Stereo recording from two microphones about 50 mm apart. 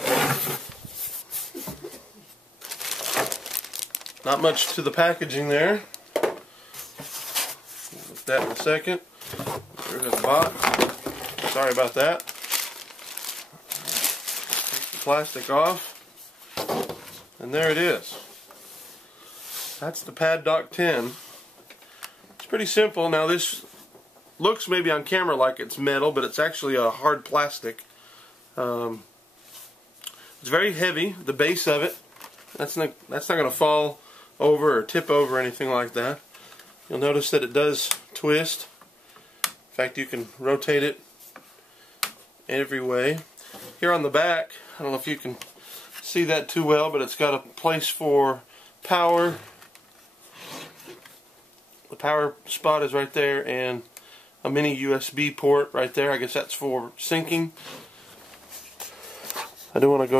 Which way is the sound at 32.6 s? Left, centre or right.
Left.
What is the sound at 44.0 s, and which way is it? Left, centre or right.
Speech, left.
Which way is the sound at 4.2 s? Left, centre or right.
Left.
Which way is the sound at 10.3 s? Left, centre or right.
Left.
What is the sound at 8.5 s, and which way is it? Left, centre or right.
Speech, centre.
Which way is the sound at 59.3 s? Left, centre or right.
Centre.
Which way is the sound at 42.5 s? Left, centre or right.
Centre.